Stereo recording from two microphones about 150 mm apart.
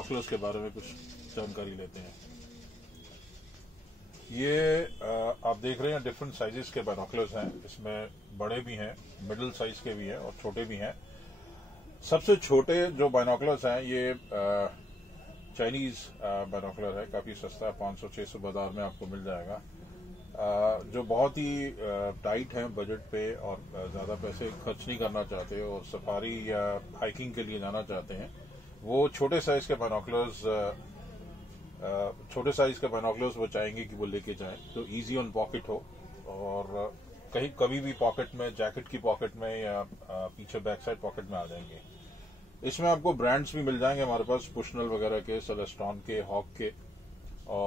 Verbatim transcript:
के बारे में कुछ जानकारी लेते हैं। ये आप देख रहे हैं डिफरेंट साइजेस के बाइनोकुलर्स हैं, इसमें बड़े भी हैं, मिडिल साइज के भी हैं और छोटे भी हैं। सबसे छोटे जो बाइनोकुलर्स हैं ये चाइनीज बाइनोकुलर है, काफी सस्ता है, पाँच सौ छह सौ बाजार में आपको मिल जाएगा, जो बहुत ही टाइट है बजट पे और ज्यादा पैसे खर्च नहीं करना चाहते और सफारी या हाइकिंग के लिए जाना चाहते हैं। वो छोटे साइज के बाइनोकुलर्स छोटे साइज के बाइनोकुलर्स वो चाहेंगे कि वो लेके जाएं तो इजी ऑन पॉकेट हो और कहीं कभी भी पॉकेट में, जैकेट की पॉकेट में या पीछे बैक साइड पॉकेट में आ जाएंगे। इसमें आपको ब्रांड्स भी मिल जाएंगे हमारे पास, पुशनल वगैरह के, सेलेस्टॉन के, हॉक के।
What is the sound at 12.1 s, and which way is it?
A man's voice, 25° left (ahead or behind).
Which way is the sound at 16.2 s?
20° left (ahead or behind).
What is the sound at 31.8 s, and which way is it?
Speech, 20° left (ahead or behind).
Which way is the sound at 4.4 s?
20° left (ahead or behind).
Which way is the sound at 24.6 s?
15° left (ahead or behind).